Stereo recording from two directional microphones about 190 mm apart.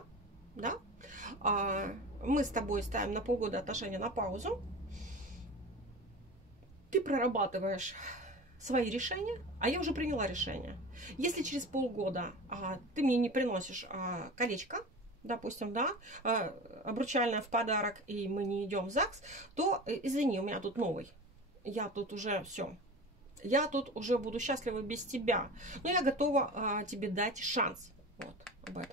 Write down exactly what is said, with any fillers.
да? Мы с тобой ставим на полгода отношения на паузу. Ты прорабатываешь свои решения, а я уже приняла решение. Если через полгода а, ты мне не приносишь а, колечко, допустим, да, а, обручальное в подарок, и мы не идем в ЗАГС, то, извини, у меня тут новый. Я тут уже все. Я тут уже буду счастлива без тебя. Но я готова а, тебе дать шанс. Вот, об этом.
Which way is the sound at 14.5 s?
40° right (ahead or behind).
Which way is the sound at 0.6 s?
40° right (ahead or behind).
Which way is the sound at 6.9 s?
40° right (ahead or behind).